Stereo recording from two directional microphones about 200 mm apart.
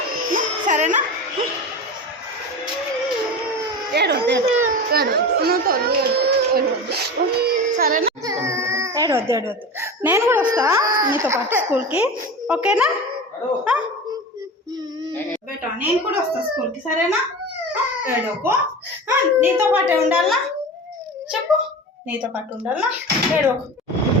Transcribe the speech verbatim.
సరేనా? ఏడు ఏడు ఏడు తొలి ఏడు సరేనా? ఏడవద్దు ఏడవద్దు. నేను కూడా వస్తా నీతో పాటు స్కూల్కి, ఓకేనా? బేటా నేను కూడా వస్తా స్కూల్కి, సరేనా? ఏడవకు. నీతో పాటే ఉండాలా? చెప్పు, నీతో పాటు ఉండాలా? ఏడవకు.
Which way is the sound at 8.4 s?
15° right (ahead or behind).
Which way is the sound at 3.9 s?
55° right (ahead or behind).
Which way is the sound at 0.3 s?
40° right (ahead or behind).